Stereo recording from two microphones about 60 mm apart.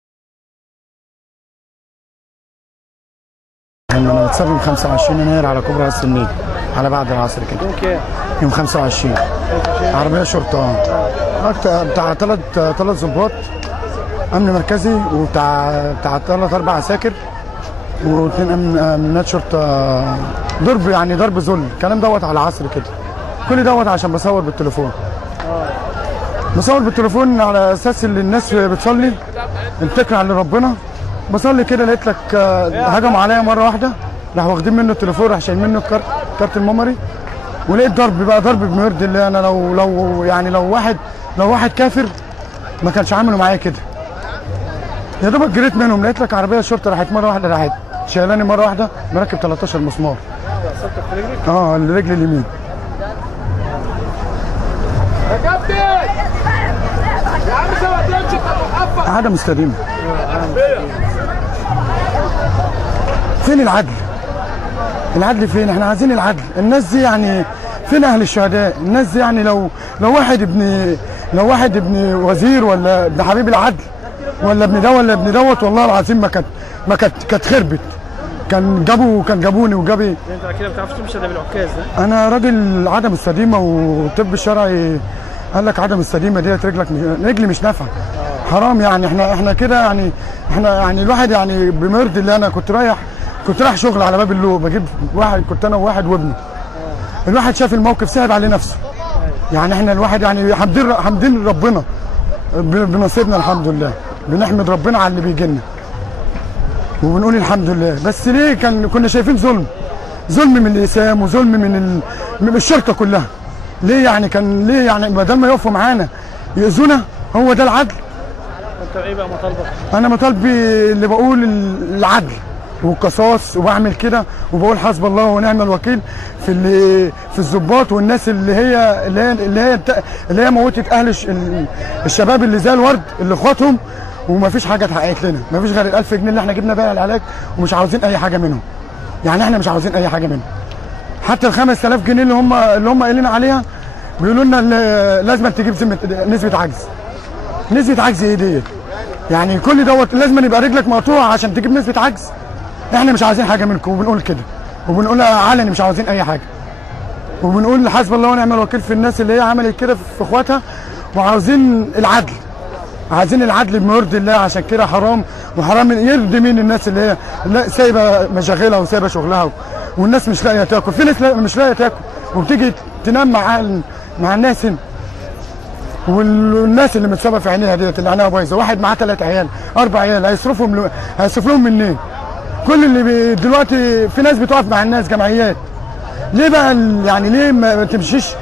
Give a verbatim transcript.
احنا هنتصرف يوم خمسة وعشرين يناير على كوبري راس النيل على بعد العصر كده. يوم كام؟ يوم خمسة وعشرين. عربيه شرطه اكتر بتاع ثلاث ثلاث ظباط امن مركزي وبتاع بتاع ثلاث اربع عساكر واثنين امن امنات شرطه ضرب يعني ضرب ذل الكلام دوت على العصر كده. كل دوت عشان بصور بالتليفون. بصور بالتليفون على اساس ان الناس بتصلي اتكل على ربنا. بصلي كده لقيت لك هجموا عليا مره واحده راحوا واخدين منه التليفون راح شايلين منه الكارت كارت الميموري ولقيت ضرب بقى ضرب بمرد اللي انا لو لو يعني لو واحد لو واحد كافر ما كانش عملوا معايا كده. يا دوبك جريت منهم لقيت لك عربيه شرطه راحت مره واحده راحت شايلاني مره واحده مركب تلتاشر مسمار. اه الرجل اليمين. يا كابتن يا عم سوا تمشي تتوقف حاجه مستديمه. فين العدل؟ العدل فين؟ احنا عايزين العدل، الناس دي يعني فين اهل الشهداء؟ الناس دي يعني لو لو واحد ابن لو واحد ابن وزير ولا ابن حبيب العدل ولا ابن ده ولا ابن دوت والله العظيم ما كانت ما كانت كانت خربت. كان جابوا كان جابوني وجابي. انت كده ما بتعرفش تمشي الا بالعكاز ده؟ انا راجل عدم السديمه والطب الشرعي قال لك عدم السديمه ديت رجلك رجلي مش نافعه. حرام يعني احنا احنا كده يعني احنا يعني الواحد يعني بمرض اللي انا كنت رايح كنت رايح شغل على باب اللوق بجيب واحد كنت انا وواحد وابني. الواحد شاف الموقف صعب عليه نفسه. يعني احنا الواحد يعني حامدين حامدين ربنا بنصيبنا الحمد لله. بنحمد ربنا على اللي بيجي لنا. وبنقول الحمد لله، بس ليه كان كنا شايفين ظلم. ظلم من الاسام وظلم من ال... من الشرطه كلها. ليه يعني كان ليه يعني بدل ما يقفوا معانا يأذونا هو ده العدل؟ انت ايه بقى مطالبك؟ انا مطالبي اللي بقول العدل والقصاص وبعمل كده وبقول حسب الله ونعم الوكيل في اللي في الضباط والناس اللي هي اللي هي اللي هي, اللي هي موتت اهل الشباب اللي زي الورد اللي اخواتهم ومفيش حاجه اتحققت لنا، مفيش غير الألف جنيه اللي احنا جبنا بيها العلاج ومش عاوزين اي حاجه منهم. يعني احنا مش عاوزين اي حاجه منهم. حتى ال خمس آلاف جنيه اللي هم اللي هم قايلين عليها بيقولوا لنا لازم تجيب نسبه عجز. نسبه عجز ايه ديت؟ يعني كل دوت لازم يبقى رجلك مقطوعه عشان تجيب نسبه عجز. احنا مش عايزين حاجه منكم وبنقول كده وبنقولها علني مش عاوزين اي حاجه. وبنقول حسب الله ونعم الوكيل في الناس اللي هي عملت كده في اخواتها وعاوزين العدل. عايزين العدل بمرضي الله عشان كده حرام وحرام يرضي مين الناس اللي هي سايبه مشاغلها وسايبه شغلها والناس مش لاقيه تاكل. في ناس مش لاقيه تاكل وبتيجي تنام مع مع الناس هنا. والناس اللي متصابه في عينيها ديت اللي عينيها بايظه، واحد معاه ثلاث عيال اربع عيال هيصرفهم هيصرف لهم منين؟ كل اللي بي دلوقتي في ناس بتقف مع الناس جمعيات. ليه بقى يعني ليه ما تمشيش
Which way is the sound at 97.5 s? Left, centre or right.
Left.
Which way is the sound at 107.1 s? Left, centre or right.
Left.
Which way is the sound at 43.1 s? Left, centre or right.
Left.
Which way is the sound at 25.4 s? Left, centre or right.
Centre.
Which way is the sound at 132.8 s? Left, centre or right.
Left.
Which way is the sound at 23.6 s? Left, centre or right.
Left.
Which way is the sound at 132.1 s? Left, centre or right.
Left.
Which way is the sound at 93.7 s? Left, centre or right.
Left.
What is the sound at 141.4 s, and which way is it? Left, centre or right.
A man's voice, left.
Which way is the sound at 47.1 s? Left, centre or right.
Left.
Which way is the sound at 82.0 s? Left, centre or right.
Left.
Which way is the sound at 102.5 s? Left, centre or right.
Left.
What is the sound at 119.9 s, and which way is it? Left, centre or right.
Speech, left.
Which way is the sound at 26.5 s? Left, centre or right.
Left.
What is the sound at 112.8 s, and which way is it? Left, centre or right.
Speech, left.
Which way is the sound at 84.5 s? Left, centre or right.
Left.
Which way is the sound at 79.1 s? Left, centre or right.
Left.